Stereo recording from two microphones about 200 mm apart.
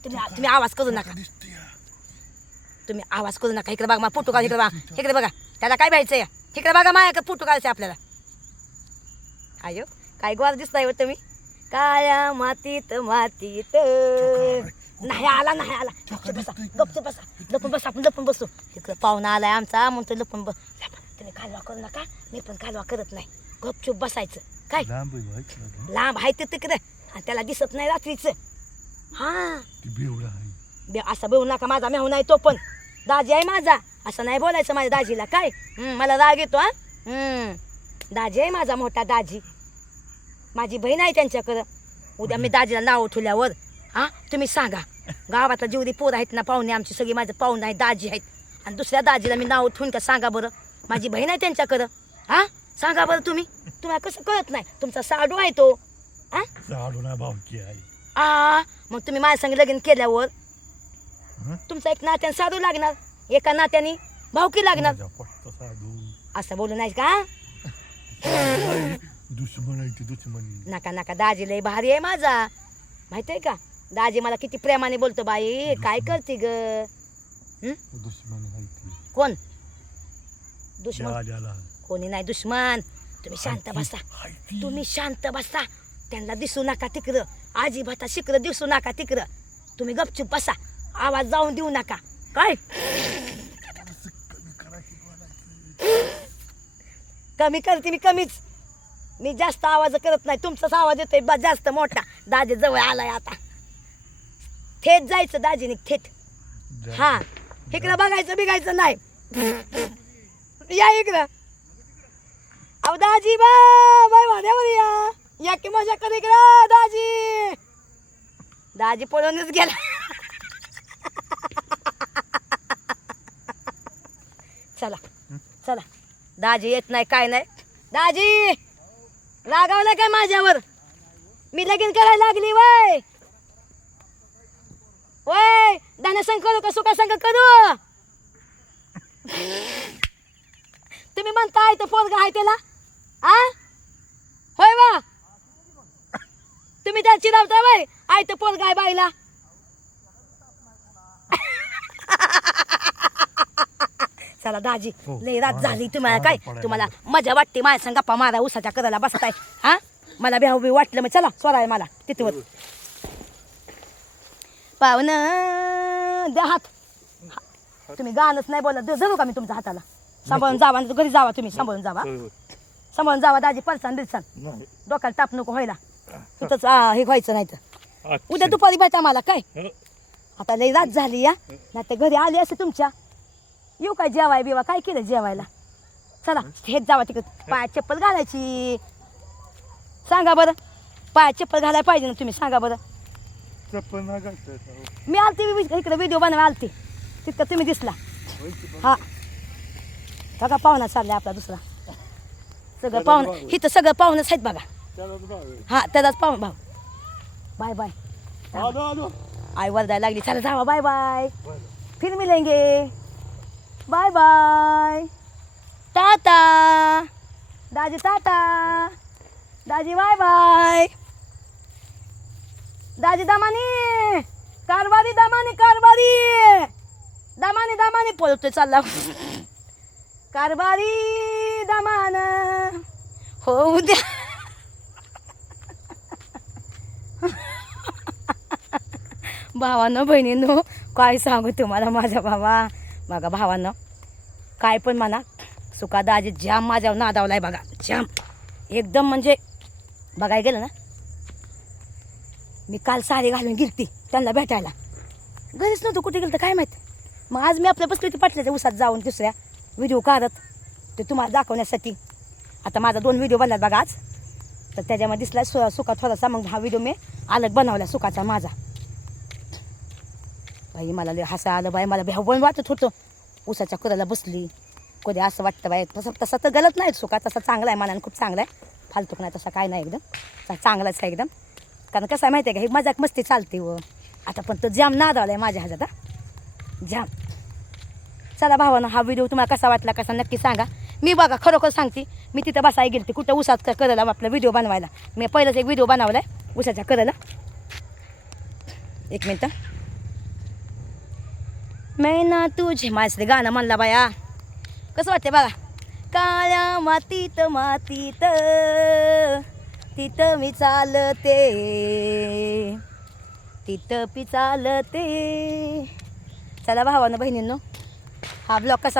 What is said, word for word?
तुम्ही तुम्ही आवाज करू नका, तुम्ही आवाज करू नका. इकडे बघा मला फोटो काढ, इकडे बघा, इकडे बघा. त्याला काय भ्यायचं या, इकडे बघा माझ्या फोटो काढायचं आपल्याला. आयो काय गोवा दिसताय हो तुम्ही. काळ्या मातीत मातीत नाही आला नाही आला. गपचूप बसा गपचूप बसा, लपून बसा, आपण लपून बसू. तिकडं पाहुणा आलाय आमचा म्हणतो लपून बस. तुम्ही कालवा करू नका, मी पण कालवा करत नाही. गपचूप बसायचं. काय लांब आहे ते तिकडं आणि त्याला दिसत नाही रात्रीचं. हा असं बेहू नका, माझा मेहू नाही तो पण दाजी आहे माझा. असं नाही बोलायचं माझ्या दाजीला. काय मला राग येतो. हा दाजी आहे माझा मोठा दाजी, माझी बहीण आहे त्यांच्याकडं. उद्या मी दाजीला नाव ठेवल्यावर हा तुम्ही सांगा, गावातला जेवढी पोरं आहेत ना पाहुणे आमची सगळी माझे पाहुणे आहेत दाजी आहेत, आणि दुसऱ्या दाजीला मी नाव ठेवून का सांगा बरं. माझी बहीण आहे त्यांच्याकडं. हा सांगा बरं तुम्ही. तुम्हाला कसं कळत नाही, तुमचा साडू आहे तो. हा साडू ना भावकी आहे. आ मग तुम्ही माझ्या संग लग्न केल्यावर तुमचा एक नात्याने साडू लागणार, एका नात्याने भावकी लागणार. असं बोलू नाही का. नका नका, दाजी लय भारी आहे माझा, माहिती आहे का. दाजी मला किती प्रेमाने बोलतो. बाई काय करते ग. कोण दुश्मन? कोणी नाही दुश्मन. तुम्ही शांत बसा, तुम्ही शांत बसा. त्यांना दिसू नका तिकडं, आजीबाता शिकडं दिसू नका तिकडं. तुम्ही गपचूप बसा, आवाज जाऊन देऊ नका. काय कमी करते मी, कमीच. मी जास्त आवाज करत नाही, तुमचाच आवाज येतोय जास्त मोठा. दाजी जवळ आलाय आता. थेट जायचं दाजीने, थेट. हा इकडं बघायचं बिघायचं नाही. या इकडं. अहो दाजी बाय माझ्यावर या या की मजा कर इकडं. दाजी दाजी पळूनच गेला. चला चला, दाजी येत नाही काय नाही. दाजी रागावलं काय माझ्यावर. मी लगीन करायला लागली वय वय. धनसंग करू का सुखासंग करू. तुम्ही म्हणताय ते पोरगा आहे त्याला. आ होय वा, तुम्ही त्याची चिरावताय वय. आहे ते पोरगा आहे बाईला. चला दाजी लय रात झाली. तुम्हाला काय तुम्हाला मजा वाटते माझ्या संग गप्पा मारा उसाच्या करायला बसताय. हा मला बेहू बी वाटलं मग चला सोडाय मला तिथे. पाहुण द्या हात. तुम्ही गाणंच नाही बोलत, धरू का मी तुमच्या हाताला? सांभाळून जावा, घरी जावा तुम्ही, सांभाळून जावा, सांभाळून जावा. दाजी परसान बिरसान डोक्याला ताप नको व्हायला, तिथंच हे व्हायचं नाही तर. उद्या दुपारी भेटा मला काय. आता लई रात झाली या, नाही तर घरी आली असते तुमच्या. येऊ काय जेवाय बिवा? काय केलं जेवायला? चला हेच जावा तिकडे. पायात चप्पल घालायची, सांगा बरं. पायात चप्पल घालायला पाहिजे ना तुम्ही, सांगा बरं. चप्पल नाही घालत मी. आलते इकडे व्हिडिओ बनवाय आलते, तितकं तुम्ही दिसला. हा बघा पाहुणा चाललाय आपला दुसरा. सगळं पाहुणं इथं, सगळं पाहुणच आहेत बघा. हा त्यालाच पाहुण भाऊ. Bye bye. आई वरडायला लागली. चला जावा, बाय बाय, फिर मिलेंगे, बाय बाय, टाटा दाजी, टाटा दाजी, बाय बाय दाजी. दमानी कारभारी, दमानी कारभारी, दमानी दमानी पळतोय चालला. कारभारी दमान हो उद्या. भावानं बहिणीनं काय सांगू तुम्हाला माझ्या भावा. बघा भावानं काय पण म्हणा, सुका दाजी जाम माझ्यावर नादावलाय बघा, जाम एकदम. म्हणजे बघायला गेलं ना, मी काल साडी घालून गेलती त्यांना भेटायला, घरीच नव्हतं, कुठे गेलं तर काय माहीत. मग आज मी आपल्या बसली होती पाटल्याच्या उसात जाऊन दुसऱ्या व्हिडिओ काढत, ते तुम्हाला दाखवण्यासाठी. आता माझा दोन व्हिडिओ बनलात बघा आज, तर त्याच्यामध्ये दिसला सु सुका थोडासा. मग हा व्हिडिओ मी अलग बनवला सुकाचा माझा. बाई मला लय हसा आलं बाई, मला भाऊ पण वाटत होतं. उसाच्या कुराला बसली कधी असं वाटतं बाई. तसं तसं तर गलत नाही सुका, तसा चांगला आहे मनाने, खूप चांगला आहे, फालतूक नाही तसा काय नाही, एकदम चांगलाच आहे एकदम. कारण कसं आहे माहिती आहे का, ही मजाक मस्ती चालते व. आता पण तो जाम नाद आला आहे माझ्या ह्याच्यात जाम. चला भावानं, हा व्हिडिओ तुम्हाला कसा वाटला कसा नक्की सांगा. मी बघा खरोखर सांगते, मी तिथं बसायला गेली कुठं उसात करायला आपला व्हिडिओ बनवायला. मी पहिलंच एक व्हिडिओ बनवला आहे उसाच्या करायला. एक मिनटं. मैं ना तुझे माझं गाणं म्हणला बाया, कसं वाटते बघा. काळ्या मातीत मातीत तिथं मी चालते, तिथं मी चालते. चला भावानं बहिणींनो, हा ब्लॉग कसा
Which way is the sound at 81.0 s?
10° left (ahead or behind).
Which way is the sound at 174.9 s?
10° left (ahead or behind).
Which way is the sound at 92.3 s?
10° right (ahead or behind).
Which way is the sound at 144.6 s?
Centre (ahead or behind).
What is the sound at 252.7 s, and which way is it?
Speech, 10° left (ahead or behind).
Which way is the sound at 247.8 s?
5° left (ahead or behind).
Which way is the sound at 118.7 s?
5° right (ahead or behind).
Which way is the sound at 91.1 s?
Centre (ahead or behind).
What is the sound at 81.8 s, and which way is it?
Speech, 5° right (ahead or behind).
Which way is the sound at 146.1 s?
10° left (ahead or behind).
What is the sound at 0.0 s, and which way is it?
Speech, 10° left (ahead or behind).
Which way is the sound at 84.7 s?
5° right (ahead or behind).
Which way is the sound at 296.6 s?
10° left (ahead or behind).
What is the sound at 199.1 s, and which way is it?
Vehicle, 50° left (ahead or behind).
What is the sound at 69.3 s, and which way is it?
Speech, 10° left (ahead or behind).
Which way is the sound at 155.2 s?
10° right (ahead or behind).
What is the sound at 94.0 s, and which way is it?
Cricket, 15° left (ahead or behind).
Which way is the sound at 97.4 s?
Centre (ahead or behind).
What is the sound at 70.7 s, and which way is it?
Speech, 5° right (ahead or behind).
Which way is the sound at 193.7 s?
15° left (ahead or behind).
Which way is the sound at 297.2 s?
Centre (ahead or behind).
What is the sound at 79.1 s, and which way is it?
Cricket, 5° right (ahead or behind).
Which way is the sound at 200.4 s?
15° left (ahead or behind).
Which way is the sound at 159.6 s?
5° left (ahead or behind).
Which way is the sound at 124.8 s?
5° right (ahead or behind).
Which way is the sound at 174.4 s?
20° left (ahead or behind).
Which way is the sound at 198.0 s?
55° left (ahead or behind).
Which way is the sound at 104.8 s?
Centre (ahead or behind).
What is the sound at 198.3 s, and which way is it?
Speech, 55° left (ahead or behind).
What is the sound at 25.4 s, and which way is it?
Speech, centre (ahead or behind).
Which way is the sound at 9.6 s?
Centre (ahead or behind).